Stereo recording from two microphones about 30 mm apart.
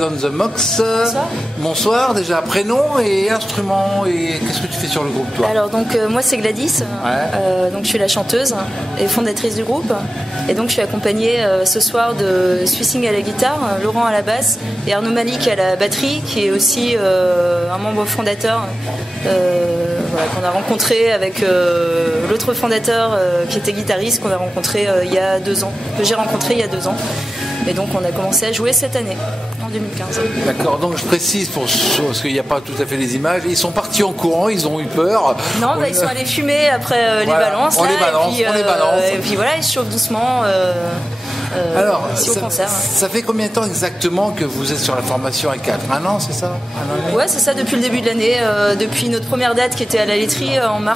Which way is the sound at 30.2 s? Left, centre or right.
Centre.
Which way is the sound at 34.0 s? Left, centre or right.
Centre.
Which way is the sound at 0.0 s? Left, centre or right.
Centre.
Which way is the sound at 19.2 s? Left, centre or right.
Centre.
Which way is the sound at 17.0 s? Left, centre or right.
Centre.